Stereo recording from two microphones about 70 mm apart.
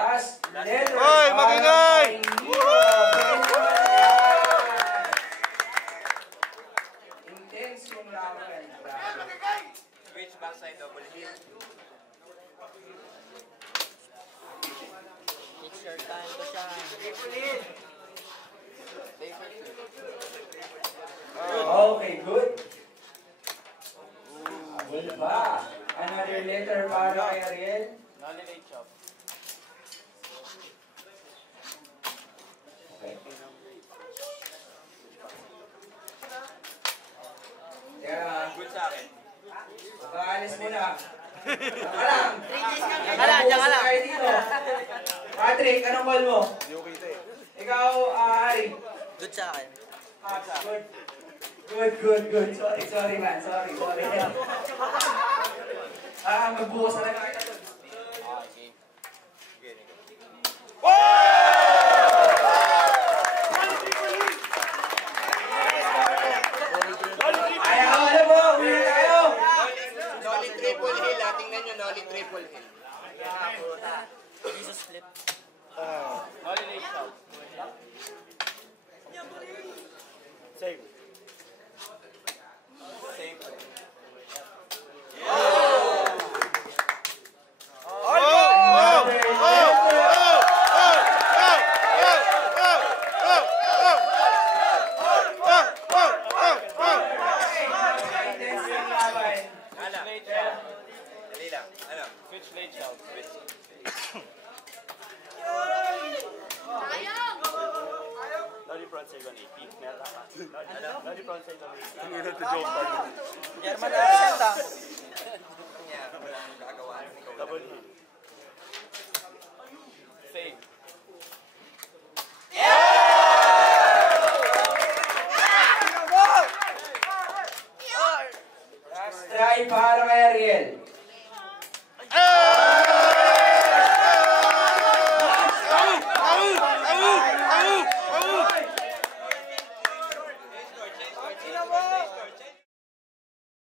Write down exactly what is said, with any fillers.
Last letter. Hoy, magingay! Intention ramen. Which backside double hit? It's your time to shine. Triple hit. Okay, good. Wala pa. Another letter para kay Ariel. Nolly chop. Okay. Yeah. Good sa akin. Pag-aalis muna. Saka lang. Saka lang, saka lang. Patrick, anong call mo? Ikaw, Ari. Good sa akin. Good. Good, good, good. Sorry, sorry man. Sorry, sorry. Ah, magbukas na lang kita doon. Okay. Ayaw, alam mo, ulit tayo. Nolly triple hill, ha? Tingnan nyo, Nolly triple hill. Jesus flip. Nolly late shot. Save. Save. German accent ah. Double hit. Save. Last try para kay Ariel.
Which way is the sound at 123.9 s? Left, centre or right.
Centre.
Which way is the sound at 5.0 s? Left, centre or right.
Centre.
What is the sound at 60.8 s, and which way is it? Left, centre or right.
Battle cry, left.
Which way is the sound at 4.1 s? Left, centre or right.
Left.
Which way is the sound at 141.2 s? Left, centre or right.
Left.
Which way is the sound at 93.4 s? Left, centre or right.
Centre.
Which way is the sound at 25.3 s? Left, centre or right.
Left.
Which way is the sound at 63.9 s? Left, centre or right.
Centre.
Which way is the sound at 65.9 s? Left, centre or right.
Centre.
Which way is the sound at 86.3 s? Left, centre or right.
Centre.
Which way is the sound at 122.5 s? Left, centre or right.
Centre.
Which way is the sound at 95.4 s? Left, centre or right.
Centre.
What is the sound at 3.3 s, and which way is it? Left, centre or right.
Crowd, left.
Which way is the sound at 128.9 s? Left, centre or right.
Centre.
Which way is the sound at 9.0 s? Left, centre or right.
Centre.